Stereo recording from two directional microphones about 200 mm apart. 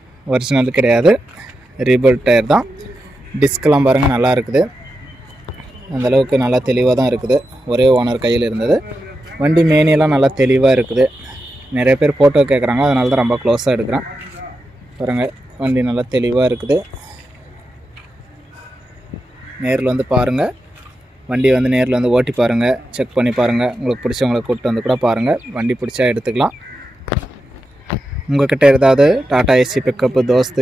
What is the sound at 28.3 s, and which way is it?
Speech, 5° right (ahead or behind).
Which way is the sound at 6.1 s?
Centre (ahead or behind).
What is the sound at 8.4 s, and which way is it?
Speech, 5° right (ahead or behind).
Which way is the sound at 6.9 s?
20° right (ahead or behind).